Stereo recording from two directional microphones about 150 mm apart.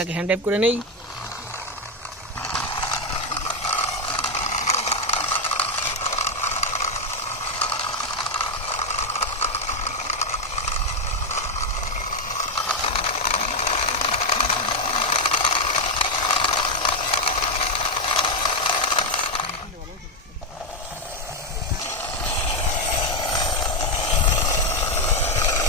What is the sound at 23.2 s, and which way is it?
Vehicle, 30° left (ahead or behind).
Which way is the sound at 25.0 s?
15° left (ahead or behind).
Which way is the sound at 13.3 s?
45° left (ahead or behind).